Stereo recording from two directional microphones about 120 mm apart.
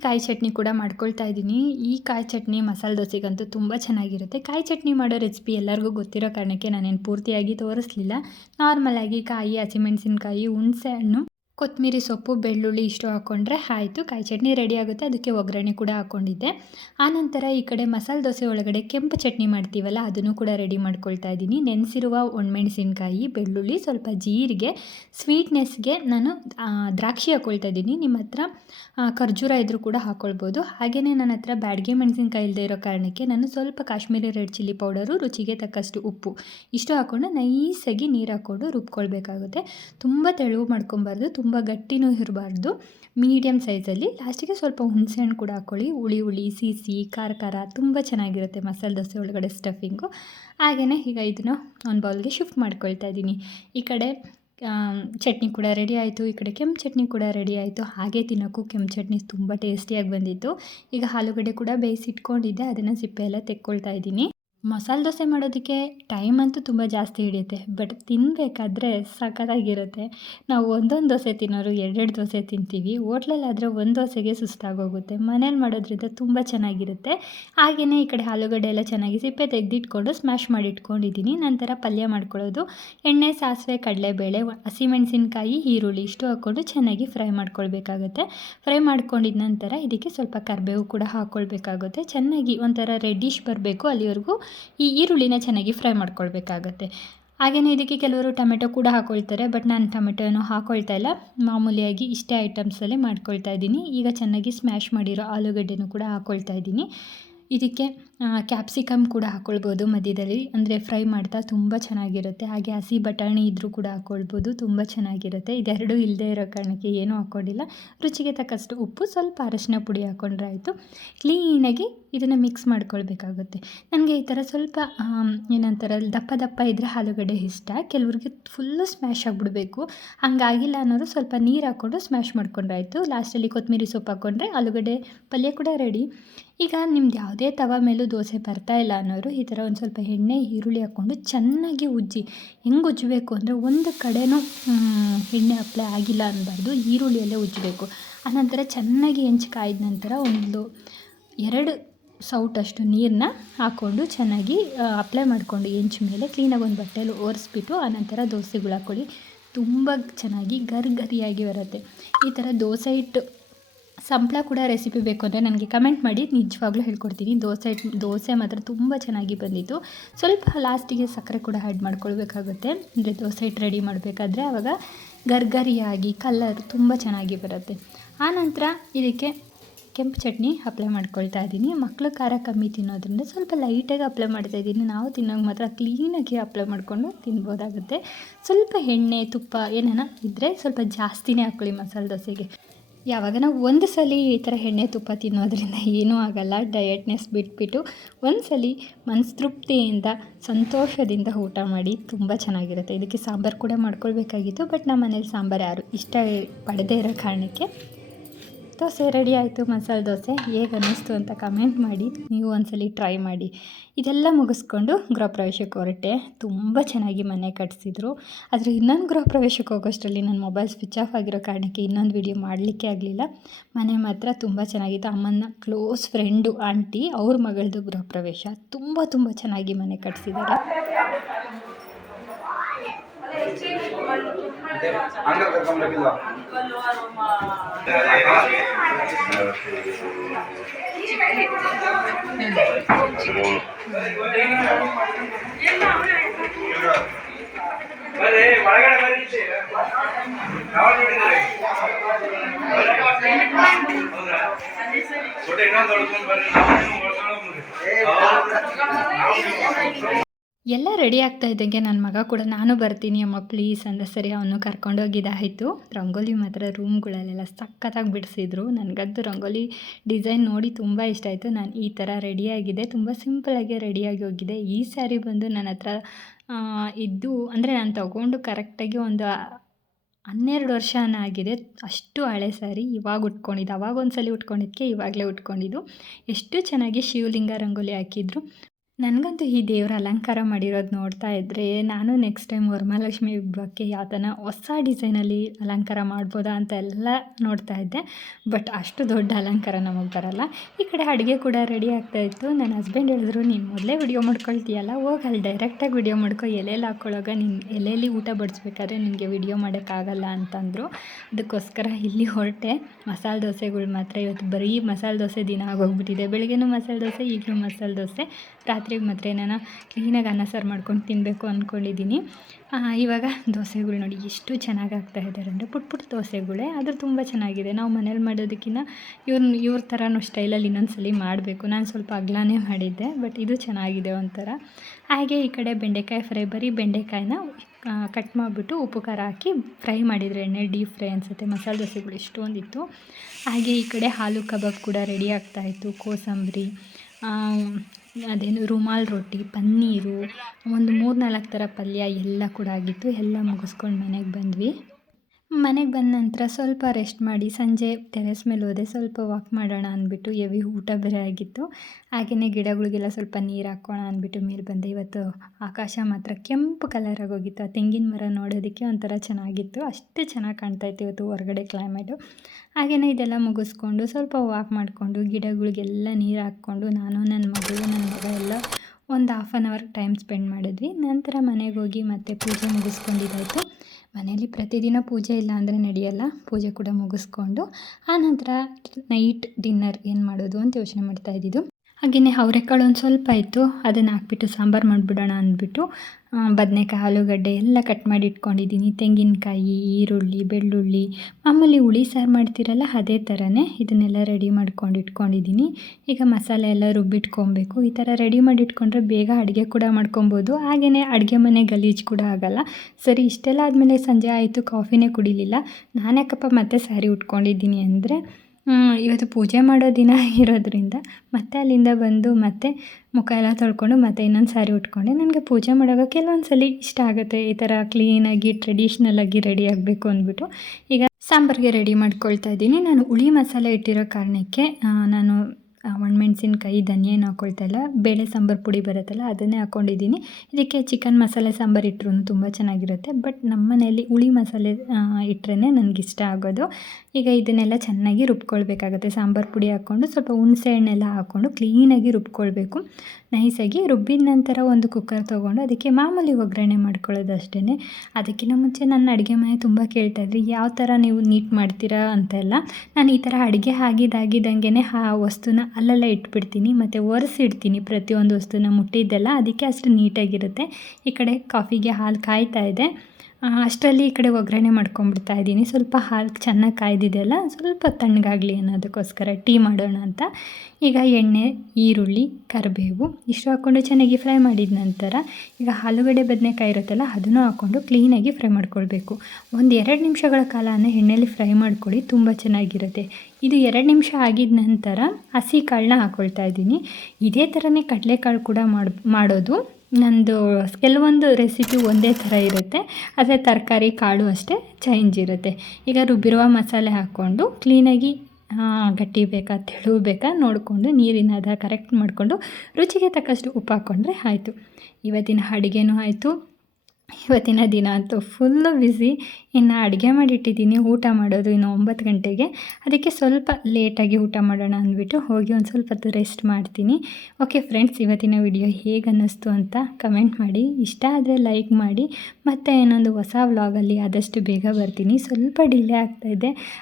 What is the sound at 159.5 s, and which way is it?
A woman's voice, 25° left (ahead or behind).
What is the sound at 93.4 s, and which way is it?
A woman's voice, 35° left (ahead or behind).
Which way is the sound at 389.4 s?
35° left (ahead or behind).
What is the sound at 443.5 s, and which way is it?
A woman's voice, 35° left (ahead or behind).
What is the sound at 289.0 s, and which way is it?
Speech, 35° left (ahead or behind).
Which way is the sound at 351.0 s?
20° left (ahead or behind).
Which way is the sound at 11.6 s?
40° left (ahead or behind).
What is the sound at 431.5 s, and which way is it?
Speech, 40° left (ahead or behind).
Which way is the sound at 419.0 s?
25° left (ahead or behind).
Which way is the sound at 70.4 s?
40° left (ahead or behind).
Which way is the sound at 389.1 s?
45° left (ahead or behind).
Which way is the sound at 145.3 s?
35° left (ahead or behind).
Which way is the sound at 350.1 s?
Centre (ahead or behind).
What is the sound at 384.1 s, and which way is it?
A woman's voice, 35° left (ahead or behind).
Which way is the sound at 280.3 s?
20° left (ahead or behind).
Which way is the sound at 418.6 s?
10° left (ahead or behind).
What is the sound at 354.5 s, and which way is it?
Speech, 30° left (ahead or behind).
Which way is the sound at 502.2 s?
30° left (ahead or behind).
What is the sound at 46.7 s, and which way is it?
A woman's voice, 40° left (ahead or behind).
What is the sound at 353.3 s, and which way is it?
Speech, centre (ahead or behind).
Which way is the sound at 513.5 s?
35° left (ahead or behind).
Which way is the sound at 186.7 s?
25° left (ahead or behind).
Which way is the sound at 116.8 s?
30° left (ahead or behind).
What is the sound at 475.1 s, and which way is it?
A woman's voice, 35° left (ahead or behind).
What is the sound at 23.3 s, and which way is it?
A woman's voice, 40° left (ahead or behind).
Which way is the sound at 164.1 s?
30° left (ahead or behind).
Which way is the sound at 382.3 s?
Centre (ahead or behind).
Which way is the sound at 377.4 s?
Centre (ahead or behind).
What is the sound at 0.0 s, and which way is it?
A woman's voice, 35° left (ahead or behind).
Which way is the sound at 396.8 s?
30° left (ahead or behind).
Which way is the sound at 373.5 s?
30° left (ahead or behind).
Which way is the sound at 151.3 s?
35° left (ahead or behind).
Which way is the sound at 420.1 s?
25° left (ahead or behind).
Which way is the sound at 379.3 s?
25° left (ahead or behind).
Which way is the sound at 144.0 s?
30° left (ahead or behind).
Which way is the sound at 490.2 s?
25° left (ahead or behind).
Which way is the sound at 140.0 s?
30° left (ahead or behind).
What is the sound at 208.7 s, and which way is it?
A woman's voice, 30° left (ahead or behind).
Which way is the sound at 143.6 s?
15° left (ahead or behind).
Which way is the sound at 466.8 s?
25° left (ahead or behind).